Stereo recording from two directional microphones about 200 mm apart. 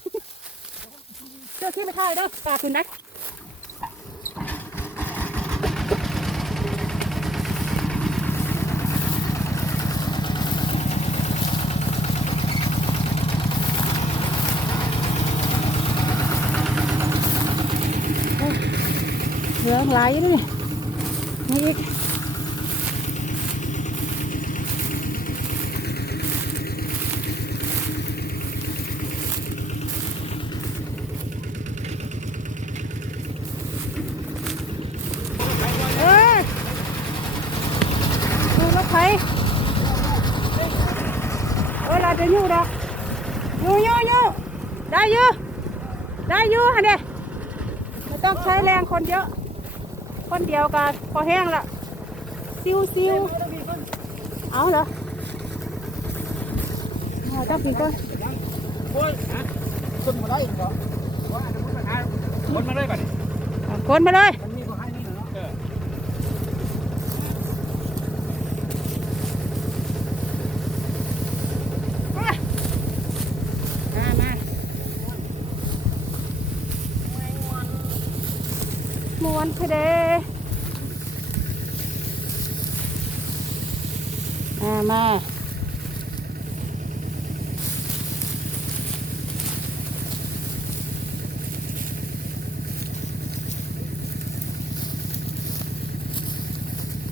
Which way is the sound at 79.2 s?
Centre (ahead or behind).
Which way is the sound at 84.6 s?
15° right (ahead or behind).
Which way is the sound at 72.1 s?
Centre (ahead or behind).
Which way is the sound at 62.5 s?
5° left (ahead or behind).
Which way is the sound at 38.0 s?
15° left (ahead or behind).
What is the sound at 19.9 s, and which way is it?
Speech, 20° left (ahead or behind).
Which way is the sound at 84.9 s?
30° right (ahead or behind).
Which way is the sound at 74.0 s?
60° right (ahead or behind).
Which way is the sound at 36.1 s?
40° left (ahead or behind).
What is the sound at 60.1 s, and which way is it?
Speech, 20° left (ahead or behind).